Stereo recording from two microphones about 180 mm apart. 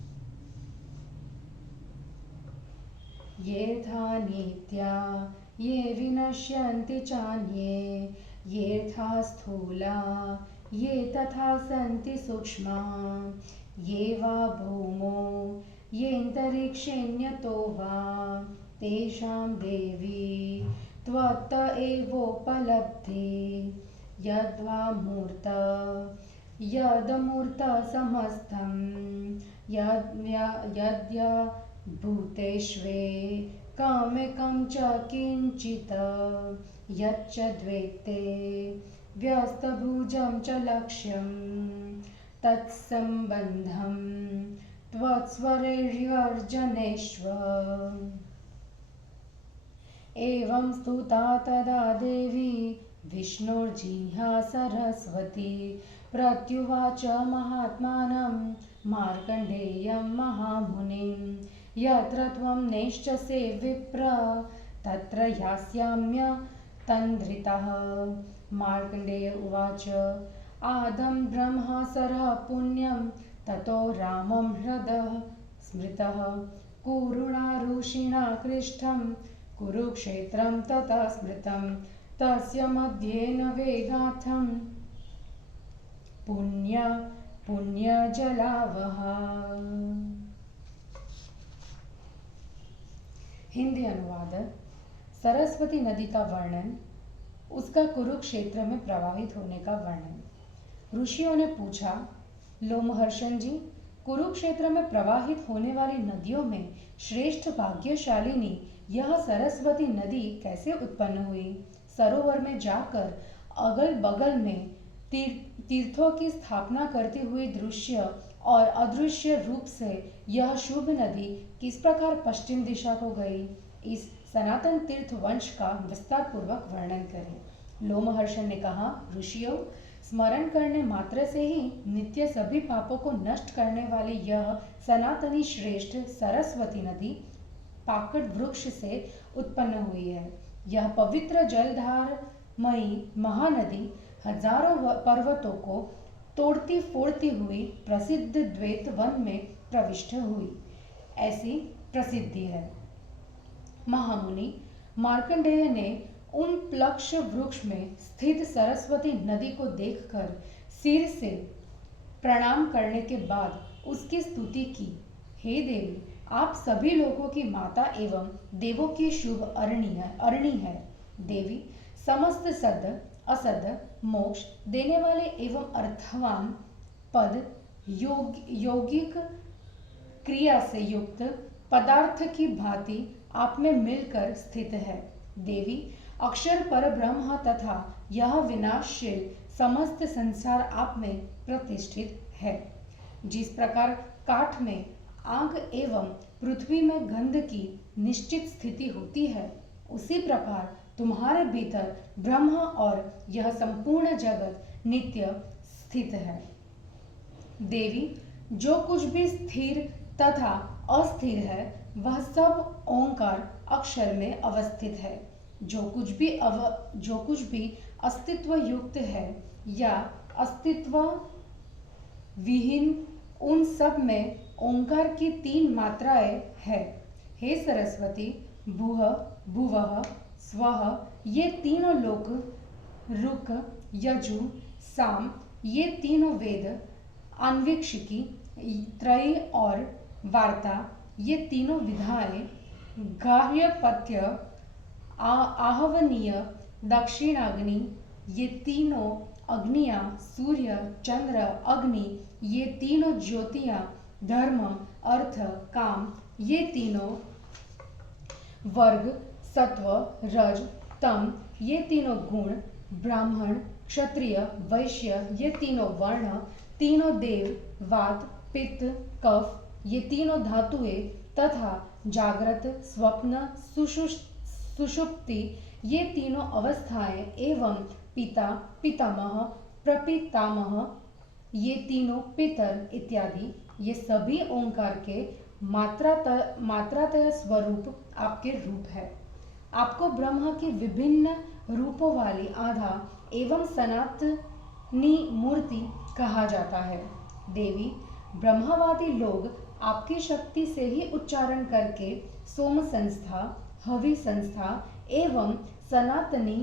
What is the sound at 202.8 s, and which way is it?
A woman's voice, 40° left (ahead or behind).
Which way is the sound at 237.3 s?
40° left (ahead or behind).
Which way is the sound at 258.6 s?
35° left (ahead or behind).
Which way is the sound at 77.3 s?
40° left (ahead or behind).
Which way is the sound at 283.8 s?
35° left (ahead or behind).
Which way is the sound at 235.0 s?
40° left (ahead or behind).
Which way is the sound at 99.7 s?
35° left (ahead or behind).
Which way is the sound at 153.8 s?
40° left (ahead or behind).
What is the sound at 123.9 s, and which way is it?
A woman's voice, 35° left (ahead or behind).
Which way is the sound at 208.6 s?
35° left (ahead or behind).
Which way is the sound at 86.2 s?
40° left (ahead or behind).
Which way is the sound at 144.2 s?
40° left (ahead or behind).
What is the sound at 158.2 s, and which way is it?
A woman's voice, 35° left (ahead or behind).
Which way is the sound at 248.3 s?
40° left (ahead or behind).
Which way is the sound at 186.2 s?
40° left (ahead or behind).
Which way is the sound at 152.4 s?
40° left (ahead or behind).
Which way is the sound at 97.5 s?
35° left (ahead or behind).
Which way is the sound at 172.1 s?
40° left (ahead or behind).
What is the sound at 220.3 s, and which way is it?
A woman's voice, 40° left (ahead or behind).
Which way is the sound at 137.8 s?
40° left (ahead or behind).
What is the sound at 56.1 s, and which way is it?
A woman's voice, 35° left (ahead or behind).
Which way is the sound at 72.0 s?
35° left (ahead or behind).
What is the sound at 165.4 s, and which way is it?
A woman's voice, 40° left (ahead or behind).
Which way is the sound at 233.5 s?
40° left (ahead or behind).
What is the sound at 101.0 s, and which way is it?
A woman's voice, 35° left (ahead or behind).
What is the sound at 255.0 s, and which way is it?
A woman's voice, 40° left (ahead or behind).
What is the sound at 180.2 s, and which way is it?
A woman's voice, 40° left (ahead or behind).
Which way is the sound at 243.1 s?
40° left (ahead or behind).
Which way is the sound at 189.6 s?
40° left (ahead or behind).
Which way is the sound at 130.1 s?
40° left (ahead or behind).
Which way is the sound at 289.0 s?
45° left (ahead or behind).